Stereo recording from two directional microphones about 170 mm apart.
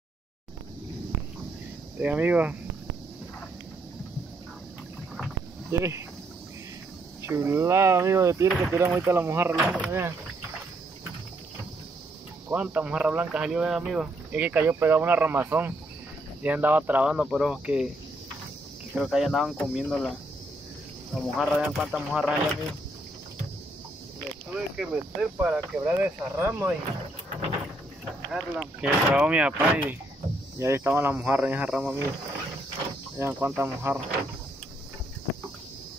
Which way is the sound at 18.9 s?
Centre (ahead or behind).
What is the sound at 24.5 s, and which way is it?
Speech, 5° right (ahead or behind).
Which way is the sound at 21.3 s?
5° right (ahead or behind).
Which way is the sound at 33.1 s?
15° right (ahead or behind).